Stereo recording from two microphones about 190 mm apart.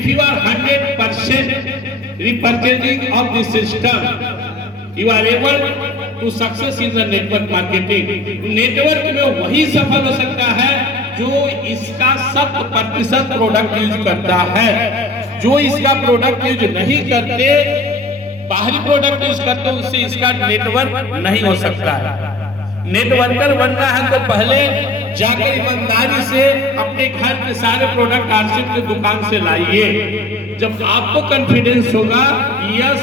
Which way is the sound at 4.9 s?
65° right (ahead or behind).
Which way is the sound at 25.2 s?
55° right (ahead or behind).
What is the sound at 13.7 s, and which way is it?
Speech, 60° right (ahead or behind).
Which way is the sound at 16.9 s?
60° right (ahead or behind).